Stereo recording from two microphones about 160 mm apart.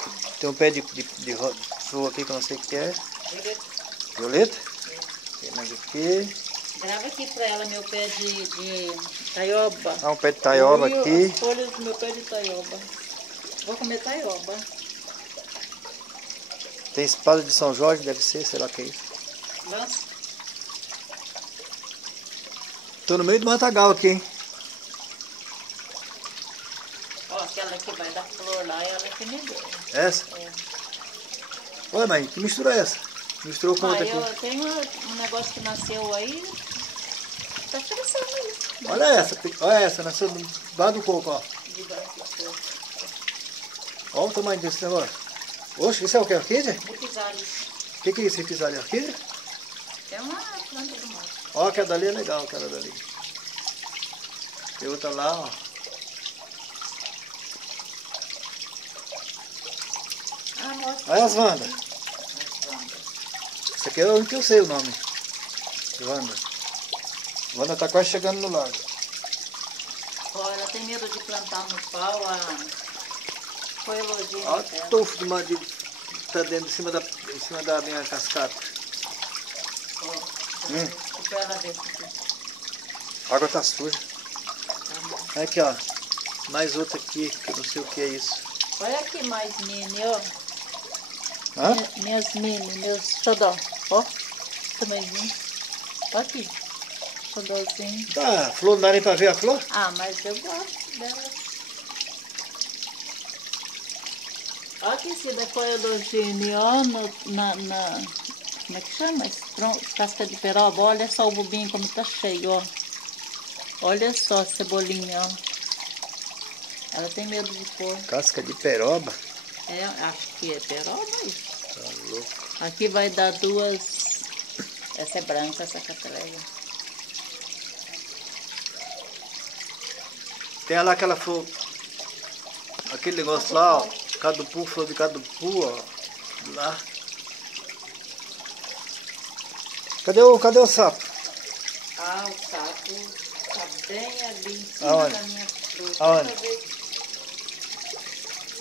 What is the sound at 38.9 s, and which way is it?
Speech, 20° right (ahead or behind).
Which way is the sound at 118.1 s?
10° right (ahead or behind).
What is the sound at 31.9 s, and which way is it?
Speech, 15° right (ahead or behind).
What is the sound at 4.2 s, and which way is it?
Speech, 10° right (ahead or behind).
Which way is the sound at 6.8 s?
45° right (ahead or behind).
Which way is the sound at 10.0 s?
10° right (ahead or behind).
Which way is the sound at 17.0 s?
10° right (ahead or behind).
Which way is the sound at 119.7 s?
65° left (ahead or behind).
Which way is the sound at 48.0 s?
5° right (ahead or behind).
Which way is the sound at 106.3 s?
55° left (ahead or behind).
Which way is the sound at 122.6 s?
70° left (ahead or behind).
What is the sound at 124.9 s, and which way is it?
Speech, 55° left (ahead or behind).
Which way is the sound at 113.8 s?
70° left (ahead or behind).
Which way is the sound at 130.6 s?
Centre (ahead or behind).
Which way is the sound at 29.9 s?
Centre (ahead or behind).